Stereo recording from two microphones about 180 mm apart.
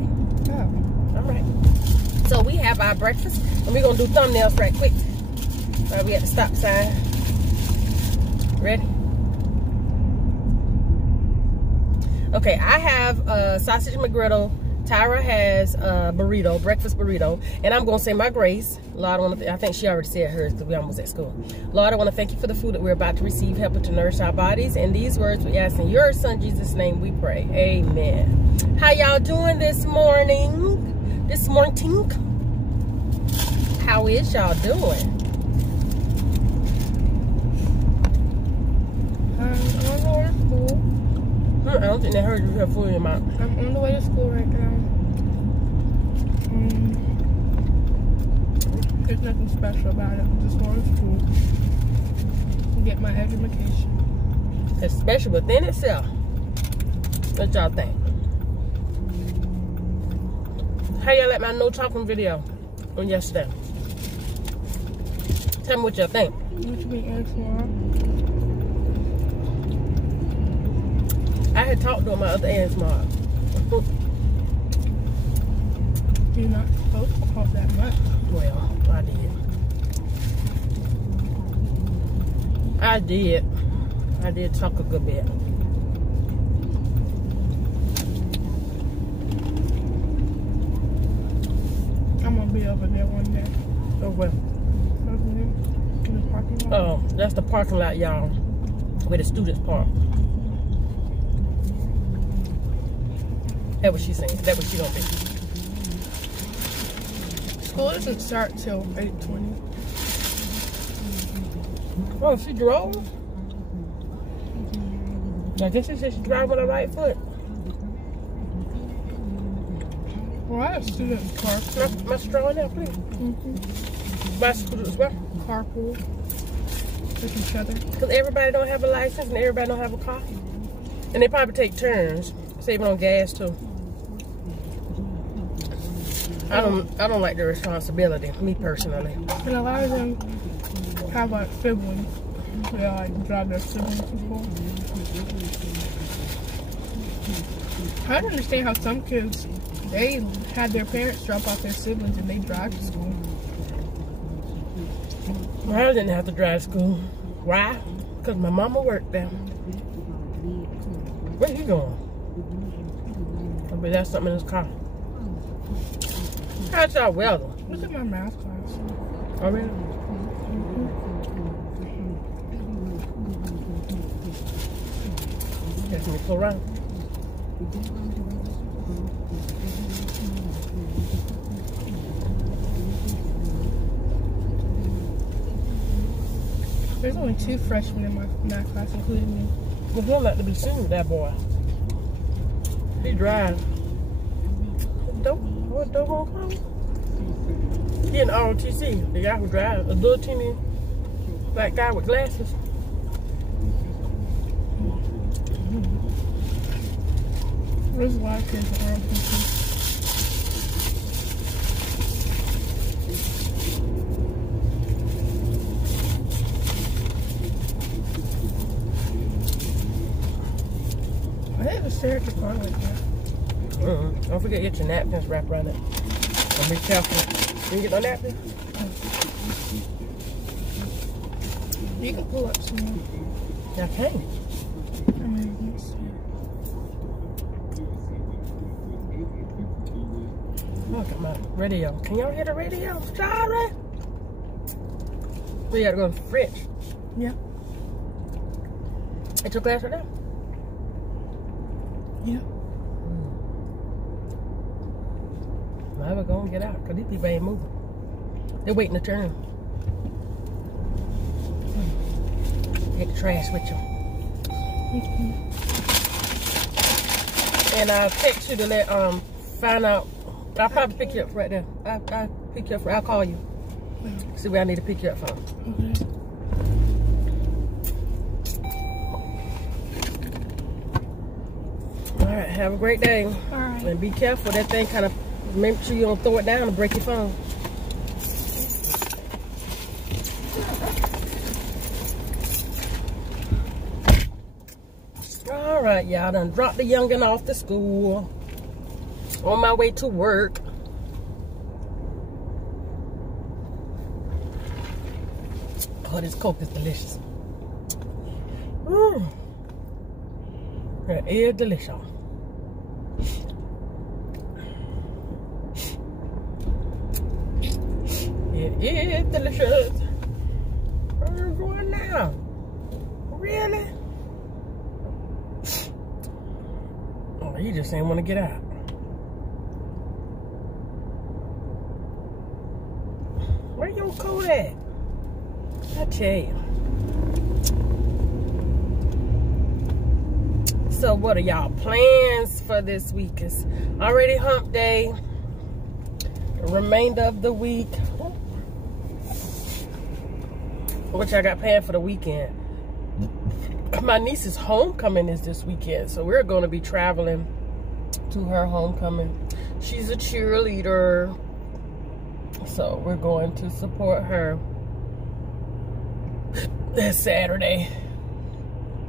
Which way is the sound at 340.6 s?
20° right (ahead or behind).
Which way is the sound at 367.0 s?
15° right (ahead or behind).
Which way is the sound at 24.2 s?
20° right (ahead or behind).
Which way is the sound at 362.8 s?
25° right (ahead or behind).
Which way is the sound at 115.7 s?
20° right (ahead or behind).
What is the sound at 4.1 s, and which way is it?
Speech, 25° right (ahead or behind).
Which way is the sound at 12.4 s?
15° right (ahead or behind).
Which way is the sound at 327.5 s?
15° right (ahead or behind).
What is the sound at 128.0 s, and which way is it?
Speech, 15° right (ahead or behind).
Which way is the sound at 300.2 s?
20° right (ahead or behind).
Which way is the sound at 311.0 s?
20° right (ahead or behind).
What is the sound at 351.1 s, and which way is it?
A woman's voice, 15° right (ahead or behind).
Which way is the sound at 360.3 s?
15° right (ahead or behind).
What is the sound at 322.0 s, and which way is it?
Vehicle, 20° right (ahead or behind).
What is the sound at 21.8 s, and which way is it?
Speech, 20° right (ahead or behind).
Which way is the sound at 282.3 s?
15° right (ahead or behind).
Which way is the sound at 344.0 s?
15° right (ahead or behind).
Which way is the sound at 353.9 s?
15° right (ahead or behind).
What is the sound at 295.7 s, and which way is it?
Speech, 20° right (ahead or behind).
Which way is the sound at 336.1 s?
15° right (ahead or behind).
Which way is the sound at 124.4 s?
15° right (ahead or behind).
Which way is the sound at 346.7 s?
25° right (ahead or behind).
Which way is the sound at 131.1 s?
15° right (ahead or behind).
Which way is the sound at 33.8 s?
20° right (ahead or behind).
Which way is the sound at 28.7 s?
15° right (ahead or behind).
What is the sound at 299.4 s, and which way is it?
Speech, 20° right (ahead or behind).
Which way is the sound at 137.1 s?
15° right (ahead or behind).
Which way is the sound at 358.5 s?
25° right (ahead or behind).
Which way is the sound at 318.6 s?
20° right (ahead or behind).